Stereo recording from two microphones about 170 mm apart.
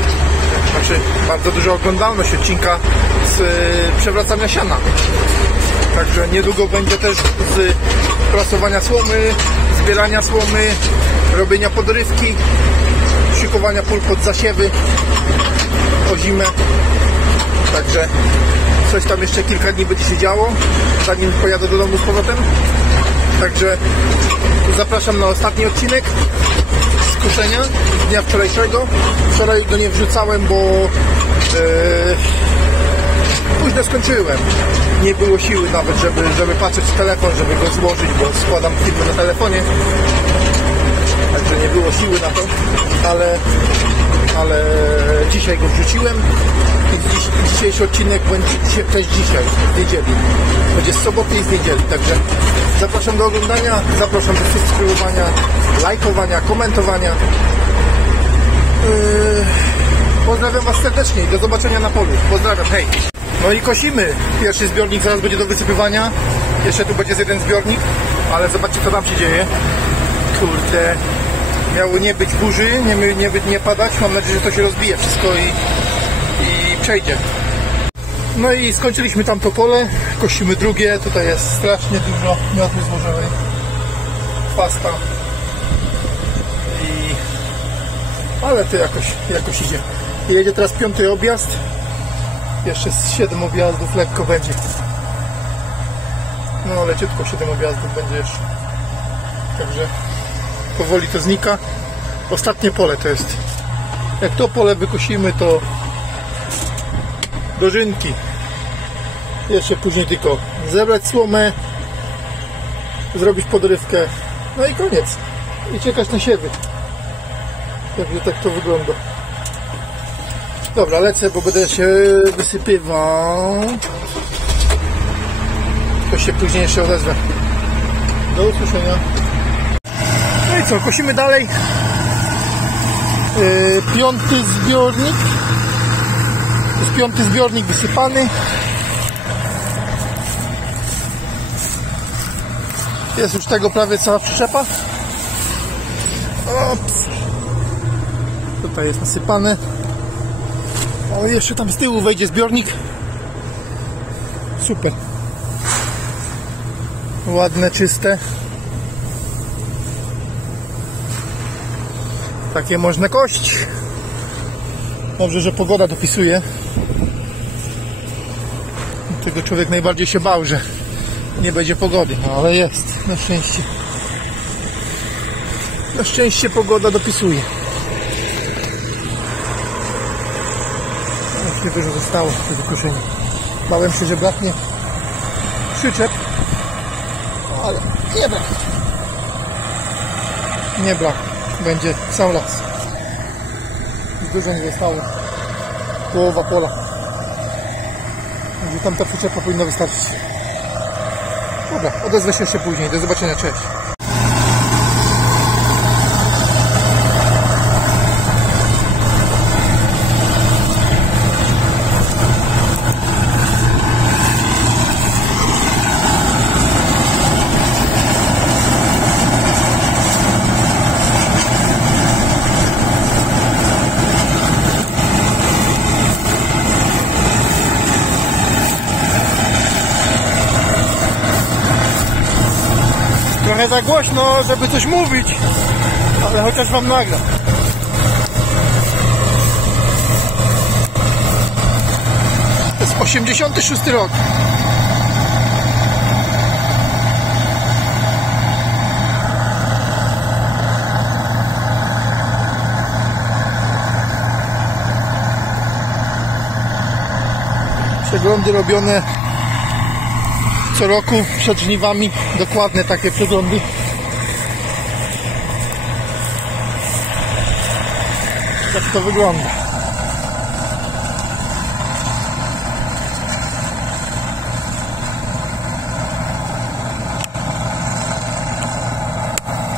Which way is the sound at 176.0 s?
30° right (ahead or behind).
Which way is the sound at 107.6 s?
15° right (ahead or behind).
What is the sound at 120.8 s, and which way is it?
Speech, 15° right (ahead or behind).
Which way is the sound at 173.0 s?
55° right (ahead or behind).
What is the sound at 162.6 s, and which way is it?
Speech, 25° right (ahead or behind).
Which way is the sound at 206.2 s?
25° right (ahead or behind).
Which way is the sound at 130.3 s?
10° right (ahead or behind).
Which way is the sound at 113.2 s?
20° right (ahead or behind).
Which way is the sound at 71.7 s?
20° right (ahead or behind).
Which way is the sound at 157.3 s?
15° right (ahead or behind).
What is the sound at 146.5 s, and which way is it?
Speech, 15° right (ahead or behind).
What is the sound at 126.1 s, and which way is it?
Speech, centre (ahead or behind).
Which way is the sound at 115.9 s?
5° right (ahead or behind).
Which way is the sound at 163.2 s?
20° right (ahead or behind).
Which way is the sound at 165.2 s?
50° right (ahead or behind).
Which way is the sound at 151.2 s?
35° right (ahead or behind).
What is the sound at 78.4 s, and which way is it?
Speech, 10° right (ahead or behind).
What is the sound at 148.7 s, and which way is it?
Speech, 20° right (ahead or behind).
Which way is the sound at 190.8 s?
Centre (ahead or behind).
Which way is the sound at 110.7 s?
15° right (ahead or behind).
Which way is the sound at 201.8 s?
5° right (ahead or behind).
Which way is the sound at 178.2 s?
80° right.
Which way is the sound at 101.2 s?
10° right (ahead or behind).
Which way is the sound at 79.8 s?
Centre (ahead or behind).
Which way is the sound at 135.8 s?
20° right (ahead or behind).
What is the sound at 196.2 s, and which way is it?
Speech, 30° right (ahead or behind).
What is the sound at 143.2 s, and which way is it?
Speech, centre (ahead or behind).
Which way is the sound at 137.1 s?
25° right (ahead or behind).